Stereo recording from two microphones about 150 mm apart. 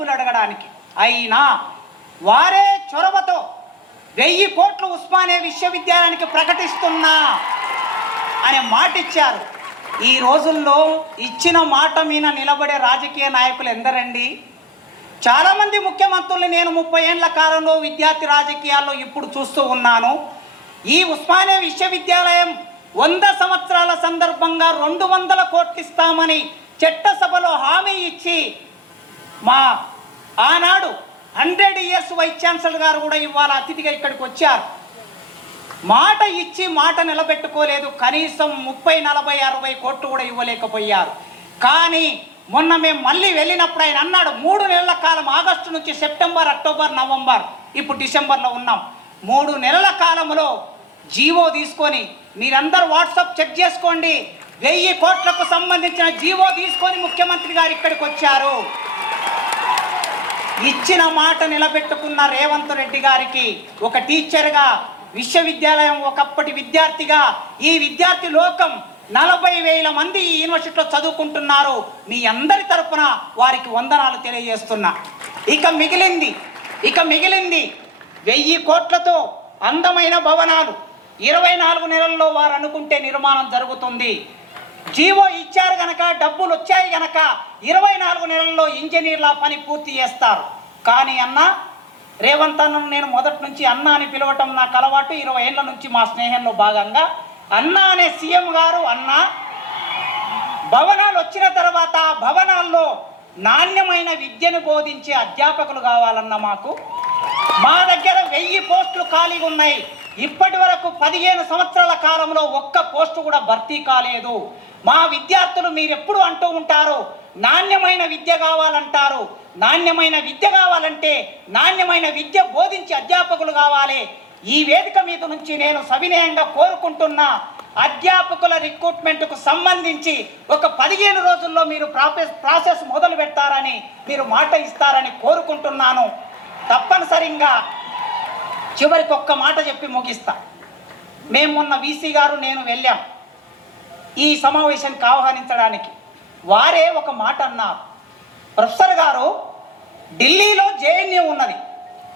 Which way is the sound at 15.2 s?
25° right (ahead or behind).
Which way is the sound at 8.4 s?
25° right (ahead or behind).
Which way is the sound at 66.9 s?
15° right (ahead or behind).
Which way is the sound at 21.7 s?
15° right (ahead or behind).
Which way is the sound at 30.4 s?
15° right (ahead or behind).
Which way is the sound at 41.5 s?
15° right (ahead or behind).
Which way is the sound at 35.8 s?
15° right (ahead or behind).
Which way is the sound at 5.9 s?
15° right (ahead or behind).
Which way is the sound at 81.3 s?
45° right (ahead or behind).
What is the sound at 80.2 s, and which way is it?
A man's voice, 35° right (ahead or behind).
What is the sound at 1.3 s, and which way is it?
A man's voice, 20° right (ahead or behind).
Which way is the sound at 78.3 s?
15° right (ahead or behind).